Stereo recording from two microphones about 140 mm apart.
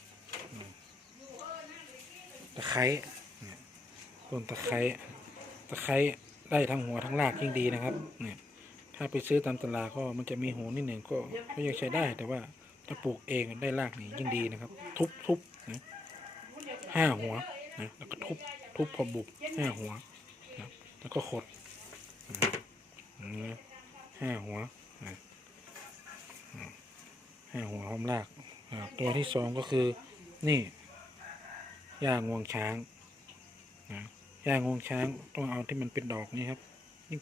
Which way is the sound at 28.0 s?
25° right (ahead or behind).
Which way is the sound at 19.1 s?
15° right (ahead or behind).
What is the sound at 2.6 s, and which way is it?
Speech, 30° right (ahead or behind).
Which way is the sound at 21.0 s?
20° right (ahead or behind).